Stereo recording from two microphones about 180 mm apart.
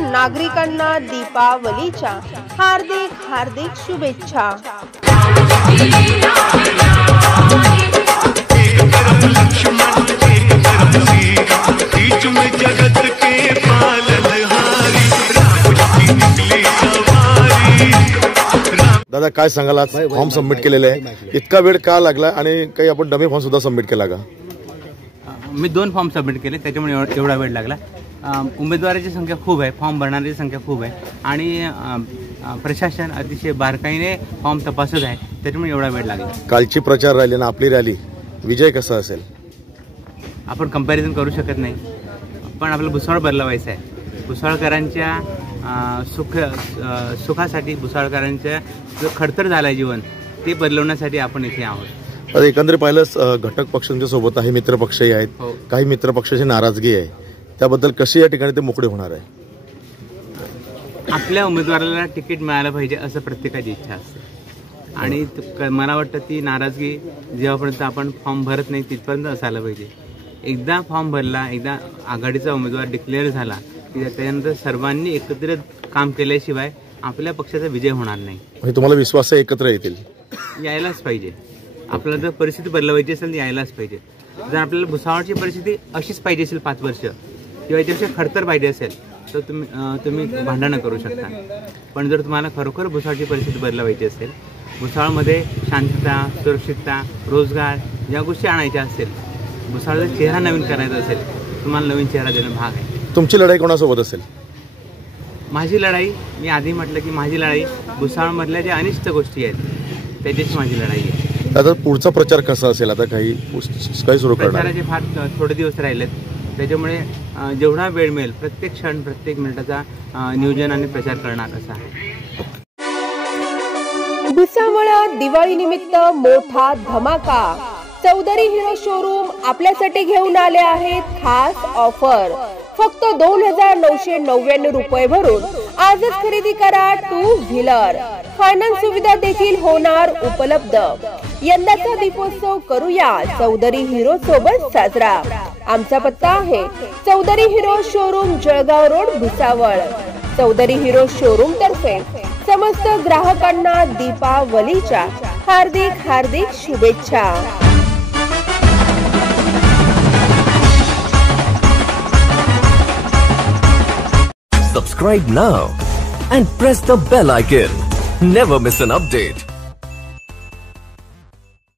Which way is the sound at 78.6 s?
25° right (ahead or behind).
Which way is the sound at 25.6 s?
10° right (ahead or behind).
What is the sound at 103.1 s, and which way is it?
Speech, 25° right (ahead or behind).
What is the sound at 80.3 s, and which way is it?
Speech, 10° left (ahead or behind).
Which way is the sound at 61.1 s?
10° right (ahead or behind).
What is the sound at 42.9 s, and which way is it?
Speech, 10° right (ahead or behind).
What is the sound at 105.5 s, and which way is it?
Speech, 5° right (ahead or behind).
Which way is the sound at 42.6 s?
5° right (ahead or behind).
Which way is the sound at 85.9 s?
5° right (ahead or behind).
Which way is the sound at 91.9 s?
10° right (ahead or behind).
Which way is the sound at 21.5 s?
15° right (ahead or behind).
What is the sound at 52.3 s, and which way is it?
A man's voice, 15° right (ahead or behind).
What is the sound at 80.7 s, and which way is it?
A man's voice, 10° right (ahead or behind).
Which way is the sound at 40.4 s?
5° right (ahead or behind).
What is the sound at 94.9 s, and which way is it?
Speech, 15° right (ahead or behind).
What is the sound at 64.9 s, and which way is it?
A man's voice, 10° right (ahead or behind).